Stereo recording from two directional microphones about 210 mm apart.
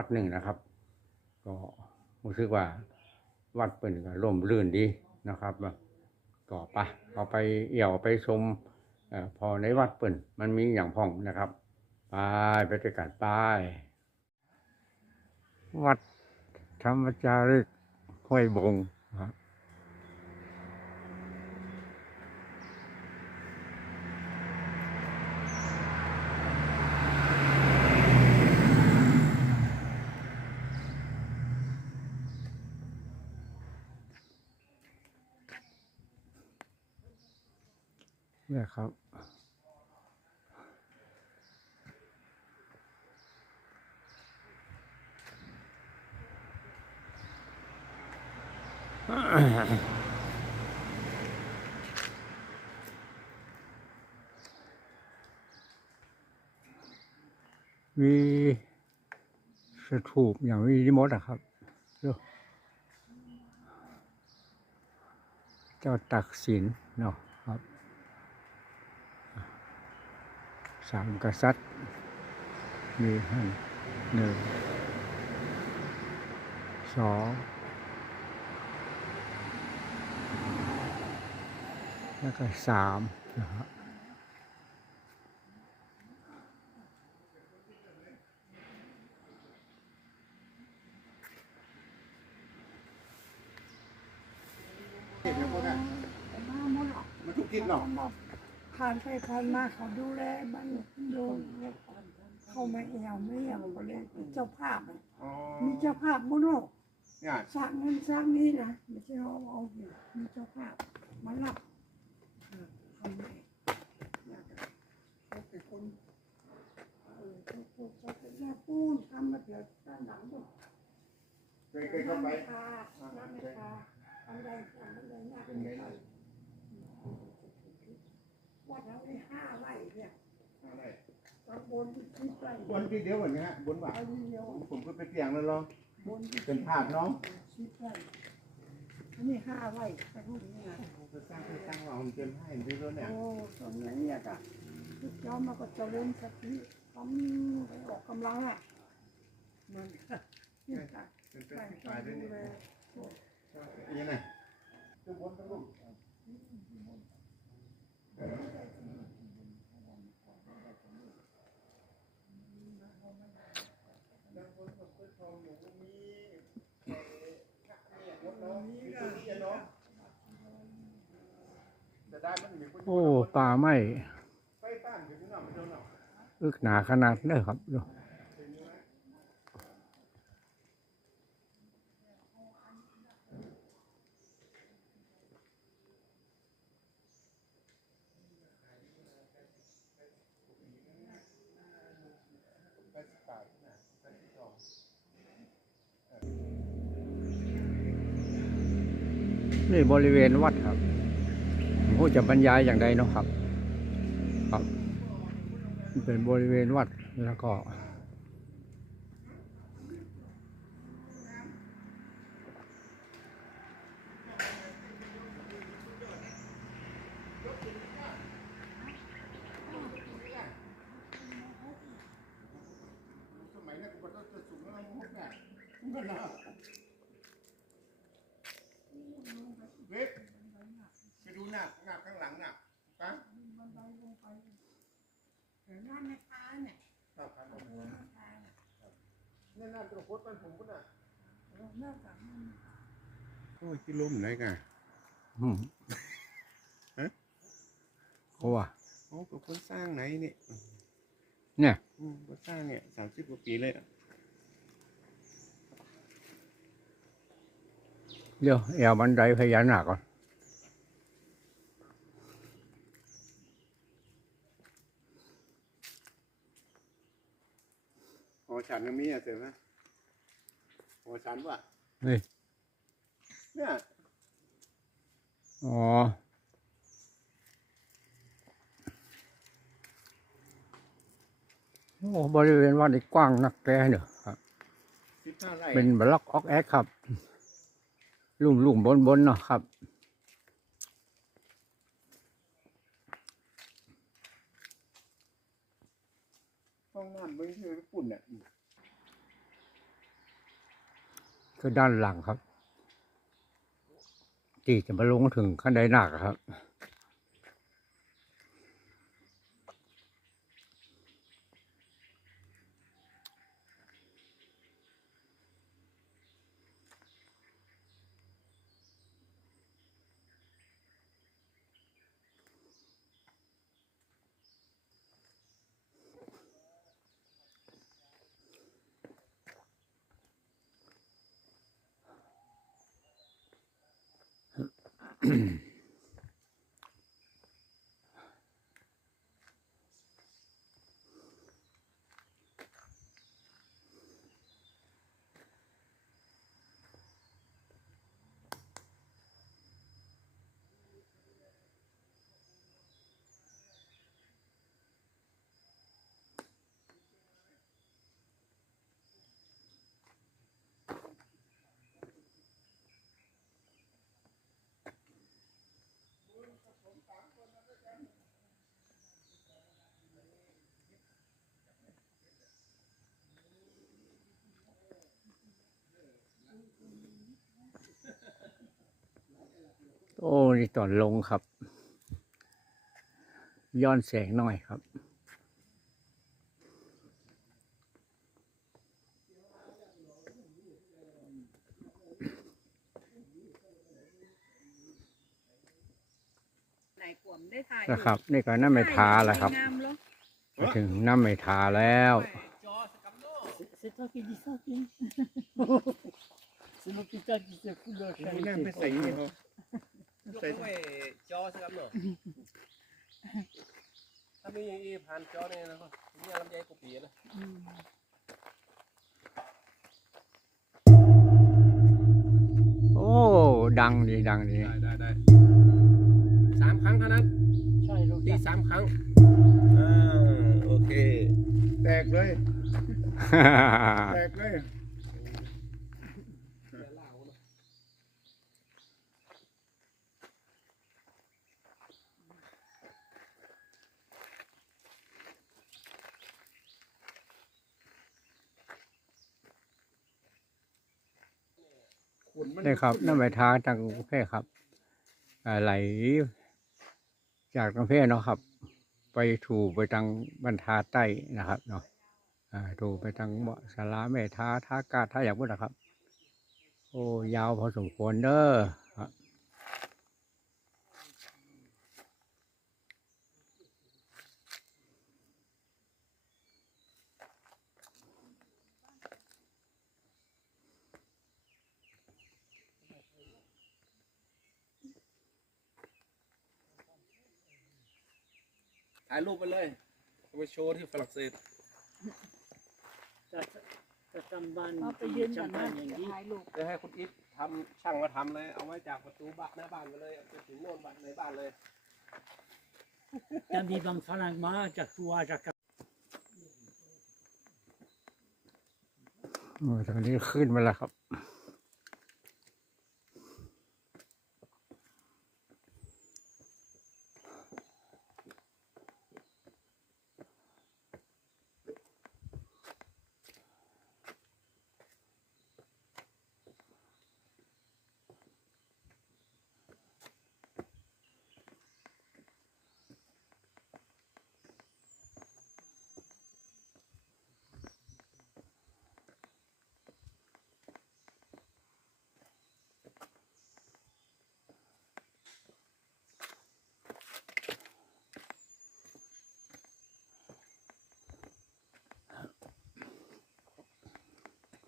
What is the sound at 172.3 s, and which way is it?
Speech, 5° left (ahead or behind).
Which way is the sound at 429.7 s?
55° right (ahead or behind).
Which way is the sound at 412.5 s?
45° left (ahead or behind).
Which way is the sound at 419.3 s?
Centre (ahead or behind).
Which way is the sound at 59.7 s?
Centre (ahead or behind).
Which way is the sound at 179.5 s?
Centre (ahead or behind).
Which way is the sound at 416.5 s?
20° right (ahead or behind).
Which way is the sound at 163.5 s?
5° left (ahead or behind).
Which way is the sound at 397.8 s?
5° left (ahead or behind).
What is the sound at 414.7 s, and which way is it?
Speech, centre (ahead or behind).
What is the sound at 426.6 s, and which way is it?
Singing bowl, 60° right (ahead or behind).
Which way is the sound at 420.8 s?
5° left (ahead or behind).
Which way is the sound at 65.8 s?
Centre (ahead or behind).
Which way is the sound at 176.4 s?
5° left (ahead or behind).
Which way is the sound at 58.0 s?
Centre (ahead or behind).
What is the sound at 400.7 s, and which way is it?
Speech, 5° left (ahead or behind).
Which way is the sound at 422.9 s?
Centre (ahead or behind).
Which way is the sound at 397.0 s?
45° left (ahead or behind).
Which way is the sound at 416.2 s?
Centre (ahead or behind).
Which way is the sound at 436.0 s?
45° left (ahead or behind).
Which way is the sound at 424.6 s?
55° right (ahead or behind).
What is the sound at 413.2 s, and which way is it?
Bird, 30° left (ahead or behind).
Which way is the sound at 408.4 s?
45° right (ahead or behind).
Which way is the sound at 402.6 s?
35° left (ahead or behind).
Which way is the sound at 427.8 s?
10° right (ahead or behind).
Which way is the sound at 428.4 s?
60° right (ahead or behind).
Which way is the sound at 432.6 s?
5° left (ahead or behind).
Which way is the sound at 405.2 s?
30° left (ahead or behind).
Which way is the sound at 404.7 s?
25° right (ahead or behind).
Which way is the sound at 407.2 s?
30° right (ahead or behind).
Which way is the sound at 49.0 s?
Centre (ahead or behind).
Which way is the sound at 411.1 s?
35° left (ahead or behind).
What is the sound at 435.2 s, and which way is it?
Biting, 45° left (ahead or behind).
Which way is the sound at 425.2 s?
Centre (ahead or behind).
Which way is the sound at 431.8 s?
50° left (ahead or behind).